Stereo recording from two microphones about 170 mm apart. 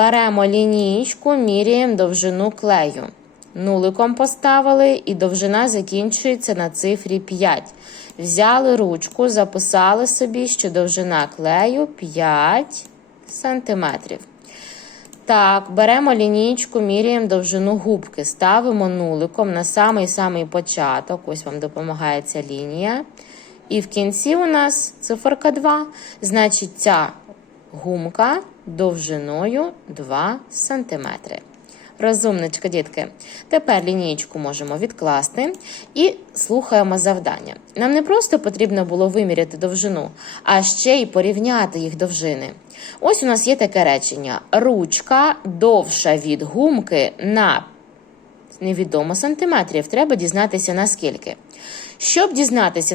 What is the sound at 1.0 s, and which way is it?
A woman's voice, 30° right (ahead or behind).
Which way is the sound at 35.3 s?
30° right (ahead or behind).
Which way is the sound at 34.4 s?
30° right (ahead or behind).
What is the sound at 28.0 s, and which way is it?
A woman's voice, 25° right (ahead or behind).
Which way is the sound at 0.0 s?
30° right (ahead or behind).